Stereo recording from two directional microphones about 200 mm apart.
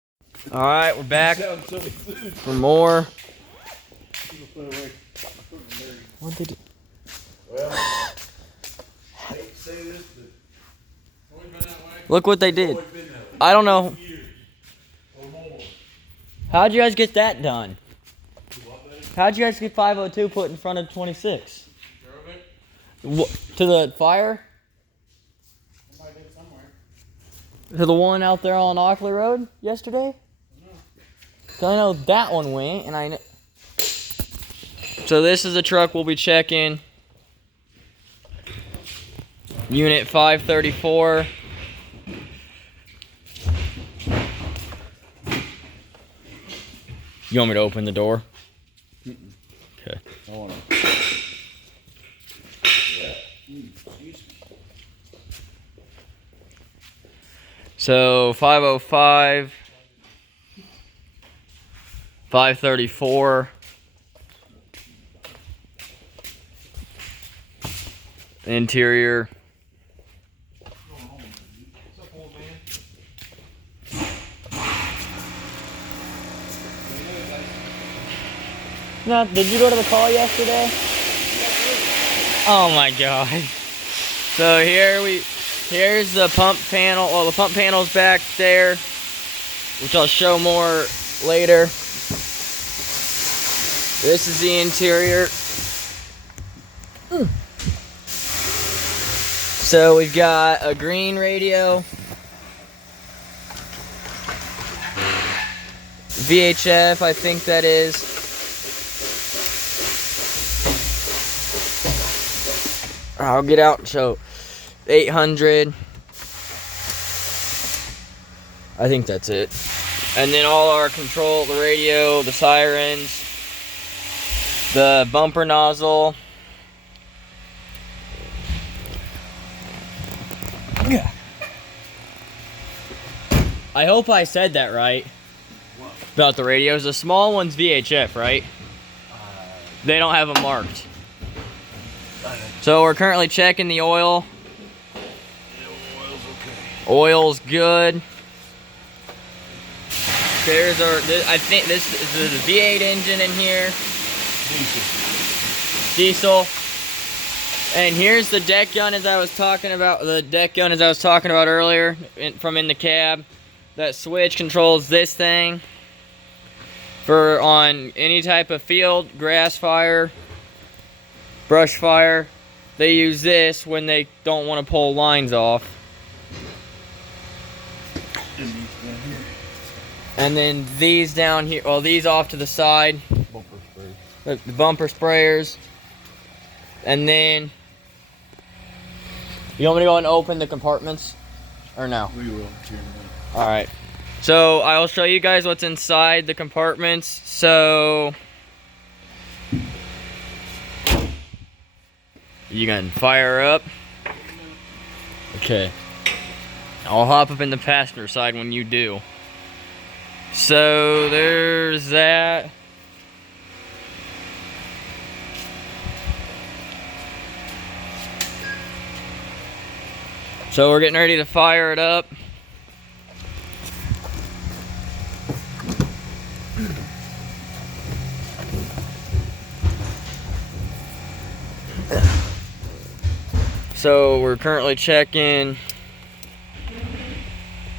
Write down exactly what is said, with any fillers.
All right, we're back for more. What did? Well, I hate to say this, but look what they did. I don't know. How'd you guys get that done? How'd you guys get five oh two put in front of twenty-six? To the fire? Somebody did somewhere. To the one out there on Ockley Road yesterday? No. I know that one went, and I know. So this is the truck we'll be checking. Unit five thirty-four. You want me to open the door? Mm-mm. Okay. I want to. Yeah. Mm, excuse me. So five oh five, five thirty-four, interior. Now, did you go to the call yesterday? Oh my god. So here we, here's the pump panel. Well, the pump panel's back there, which I'll show more later. This is the interior. So we've got a green radio, V H F, I think that is. I'll get out and show eight hundred. I think that's it. And then all our control, the radio, the sirens, the bumper nozzle. I hope I said that right. What? About the radios. The small one's V H F, right? Uh, they don't have them marked. So we're currently checking the oil. Yeah, oil's okay. Oil's good. There's our. This, I think this is a V eight engine in here. Diesel. Diesel. And here's the deck gun as I was talking about. The deck gun as I was talking about earlier, in, from in the cab. That switch controls this thing for on any type of field, grass fire, brush fire. They use this when they don't want to pull lines off. And then these down here, well, these off to the side. Bumper sprayers. The bumper sprayers. And then, you want me to go and open the compartments? Or no? We will. Alright. So, I'll show you guys what's inside the compartments. So, you can fire up. Okay. I'll hop up in the passenger side when you do. So there's that. So we're getting ready to fire it up. So we're currently checking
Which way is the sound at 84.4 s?
5° left (ahead or behind).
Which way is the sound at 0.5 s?
5° left (ahead or behind).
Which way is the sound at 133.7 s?
45° left (ahead or behind).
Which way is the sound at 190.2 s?
20° right (ahead or behind).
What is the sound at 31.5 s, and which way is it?
Speech, 25° right (ahead or behind).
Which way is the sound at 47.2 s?
20° left (ahead or behind).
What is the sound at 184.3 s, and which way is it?
A man's voice, 15° left (ahead or behind).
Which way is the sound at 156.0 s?
Centre (ahead or behind).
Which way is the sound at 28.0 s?
45° right (ahead or behind).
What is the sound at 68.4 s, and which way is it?
Speech, 5° left (ahead or behind).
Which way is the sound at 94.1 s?
25° right (ahead or behind).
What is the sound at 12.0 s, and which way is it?
Speech, centre (ahead or behind).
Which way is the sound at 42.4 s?
5° left (ahead or behind).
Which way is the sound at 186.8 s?
15° left (ahead or behind).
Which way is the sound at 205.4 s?
25° left (ahead or behind).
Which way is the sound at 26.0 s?
40° right (ahead or behind).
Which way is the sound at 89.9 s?
5° left (ahead or behind).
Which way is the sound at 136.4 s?
10° left (ahead or behind).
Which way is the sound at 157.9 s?
10° left (ahead or behind).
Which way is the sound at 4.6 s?
10° right (ahead or behind).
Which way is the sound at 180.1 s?
20° left (ahead or behind).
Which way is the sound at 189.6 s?
Centre (ahead or behind).